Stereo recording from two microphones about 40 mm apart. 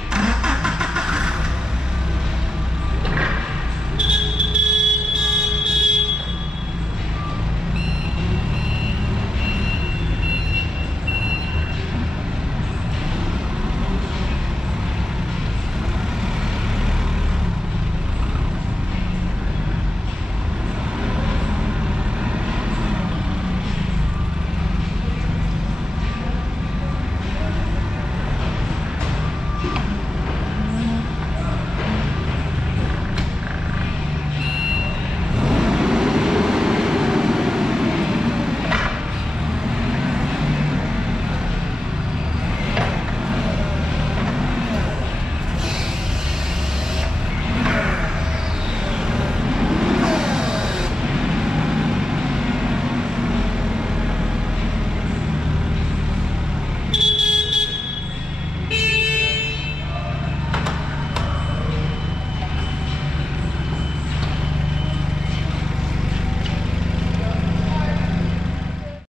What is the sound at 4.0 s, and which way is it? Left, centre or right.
Vehicle, right.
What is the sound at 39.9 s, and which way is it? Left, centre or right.
Vehicle, centre.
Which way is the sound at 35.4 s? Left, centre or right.
Centre.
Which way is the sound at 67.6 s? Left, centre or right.
Right.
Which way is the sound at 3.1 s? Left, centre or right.
Right.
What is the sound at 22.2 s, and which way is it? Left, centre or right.
Vehicle, right.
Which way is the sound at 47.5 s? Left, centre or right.
Centre.